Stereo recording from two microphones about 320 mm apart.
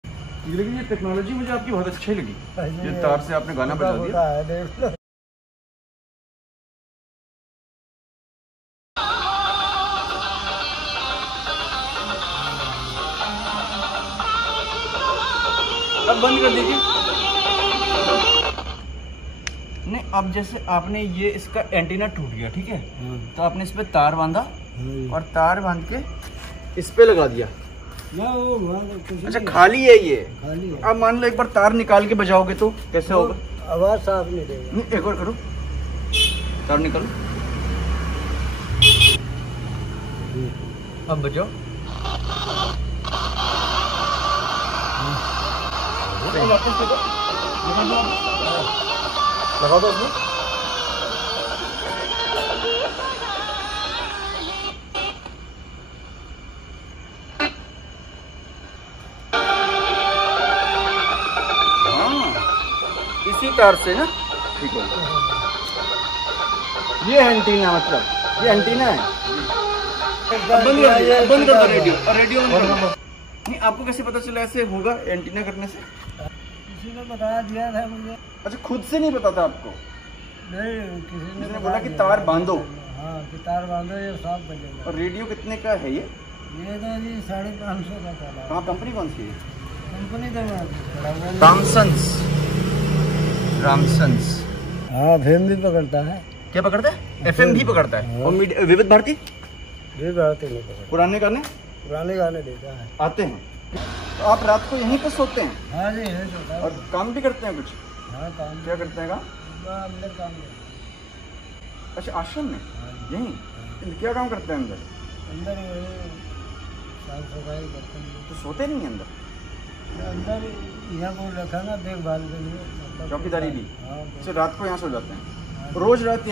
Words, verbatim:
लेकिन ये टेक्नोलॉजी मुझे आपकी बहुत अच्छी लगी, ये तार से आपने गाना बजा दिया। अब बंद कर दीजिए। नहीं, अब जैसे आपने ये इसका एंटीना टूट गया, ठीक है, तो आपने इस पे तार बांधा और तार बांध के इस पे लगा दिया ना, वो अच्छा खाली है ये खाली है। अब मान लो एक बार तार निकाल के बजाओगे तो कैसे होगा? आवाज साफ नहीं देगा। एक और करो, तार निकालो, अब बजाओ। लगा दो उसमें। हाँ, इसी तार से ना ठीक होगा। ये एंटीना, मतलब ये एंटीना है। बंद कर बंद कर दो रेडियो, रेडियो बंद कर दो। नहीं, आपको कैसे पता चला ऐसे होगा एंटीना करने से? किसी ने बता दिया था मुझे। अच्छा, खुद से नहीं पता था आपको? नहीं, किसी ने बोला कि तार बांधो। हाँ, कि तार बांधो, ये साफ बजेगा। और रेडियो कितने का है ये? ये तो जी साढ़े पाँच सौ का था। कहाँ, कंपनी कौन सी है? कंपनी तो रामसन्स। रामसन्स। हाँ, एफ एम भी पकड़ता है। क्या पकड़ता है? एफ एम भी पकड़ता है। और विविध भारती? विविध भारती नहीं पकड़ता। पुराने गाने? पुराने गाने देता है, आते हैं। तो आप रात को यहीं पे सोते हैं? हाँ जी, यहीं सोता है। और काम भी करते हैं कुछ? हाँ, काम। क्या करते हैं काम? अंदर काम करते। अच्छा, आश्रम में? हाँ, यहीं? क्या काम करते हैं अंदर? अंदर साफ सफाई करते हैं। तो सोते नहीं अंदर? अंदर यहाँ को रखा ना देखभाल के लिए, चौकीदारी भी। हाँ, अच्छा, रात को यहाँ सो जाते हैं? रोज रात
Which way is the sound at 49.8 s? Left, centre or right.
Centre.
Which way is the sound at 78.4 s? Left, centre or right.
Centre.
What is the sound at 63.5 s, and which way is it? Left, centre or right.
Speech, centre.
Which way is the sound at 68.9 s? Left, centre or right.
Centre.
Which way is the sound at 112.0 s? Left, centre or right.
Centre.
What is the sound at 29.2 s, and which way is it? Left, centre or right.
A man's voice, centre.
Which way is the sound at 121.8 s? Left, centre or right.
Centre.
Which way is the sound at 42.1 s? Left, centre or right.
Centre.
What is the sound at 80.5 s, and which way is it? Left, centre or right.
A man's voice, centre.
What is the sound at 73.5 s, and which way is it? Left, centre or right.
A man's voice, left.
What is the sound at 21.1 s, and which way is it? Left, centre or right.
Speech, centre.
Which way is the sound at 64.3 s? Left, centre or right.
Centre.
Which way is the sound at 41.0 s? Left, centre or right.
Centre.